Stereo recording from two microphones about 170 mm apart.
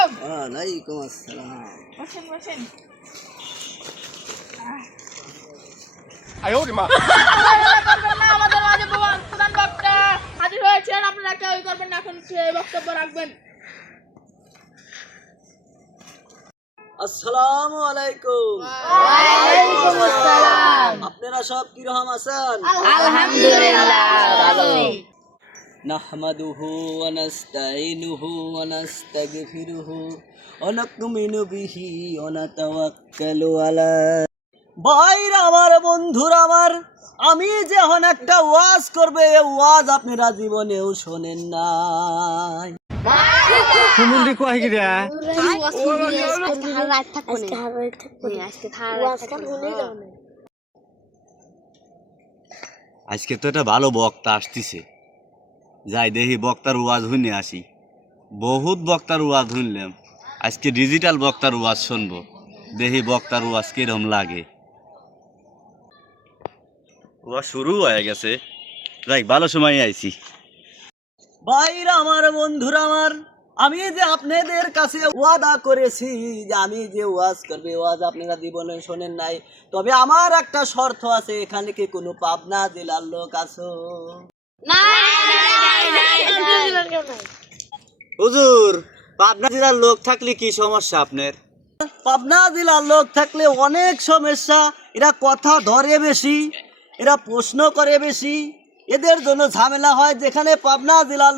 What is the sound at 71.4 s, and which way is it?
Speech, 10° right (ahead or behind).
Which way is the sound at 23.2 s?
55° right (ahead or behind).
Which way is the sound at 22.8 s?
45° right (ahead or behind).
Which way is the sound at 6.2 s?
Centre (ahead or behind).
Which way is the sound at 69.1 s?
15° right (ahead or behind).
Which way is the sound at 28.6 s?
40° right (ahead or behind).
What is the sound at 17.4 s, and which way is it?
Speech, 30° right (ahead or behind).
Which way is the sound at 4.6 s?
50° right (ahead or behind).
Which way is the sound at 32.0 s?
45° right (ahead or behind).